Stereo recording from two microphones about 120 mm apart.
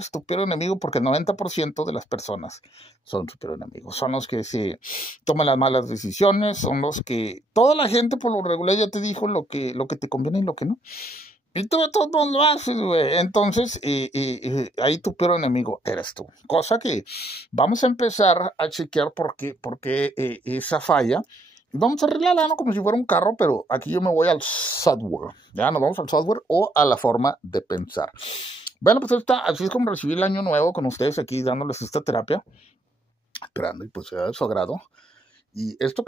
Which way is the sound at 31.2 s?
55° left (ahead or behind).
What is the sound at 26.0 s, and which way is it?
Speech, 35° left (ahead or behind).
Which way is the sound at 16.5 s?
65° left (ahead or behind).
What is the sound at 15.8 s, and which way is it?
Speech, 45° left (ahead or behind).